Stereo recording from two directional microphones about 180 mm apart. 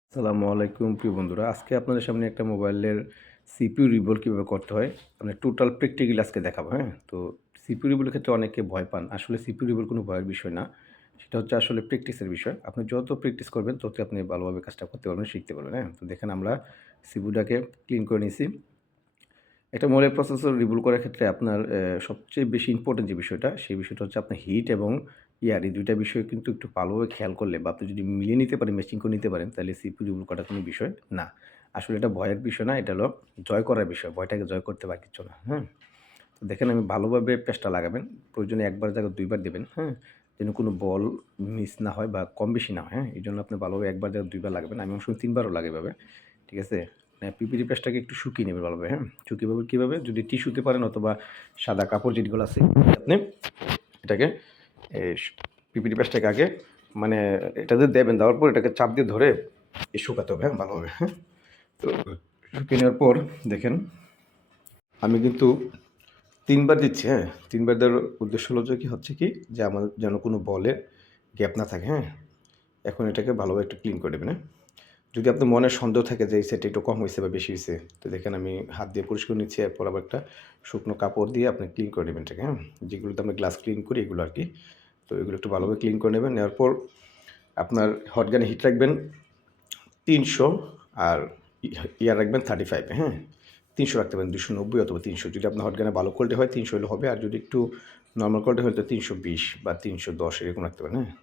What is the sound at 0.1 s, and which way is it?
Speech, 20° left (ahead or behind).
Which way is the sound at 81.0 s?
10° left (ahead or behind).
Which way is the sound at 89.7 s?
10° left (ahead or behind).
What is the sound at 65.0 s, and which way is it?
Speech, 15° left (ahead or behind).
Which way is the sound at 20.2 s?
15° left (ahead or behind).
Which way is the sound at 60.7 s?
Centre (ahead or behind).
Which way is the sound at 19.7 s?
15° left (ahead or behind).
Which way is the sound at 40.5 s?
15° left (ahead or behind).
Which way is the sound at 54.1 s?
5° left (ahead or behind).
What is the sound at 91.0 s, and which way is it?
Speech, 10° left (ahead or behind).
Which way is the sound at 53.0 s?
Centre (ahead or behind).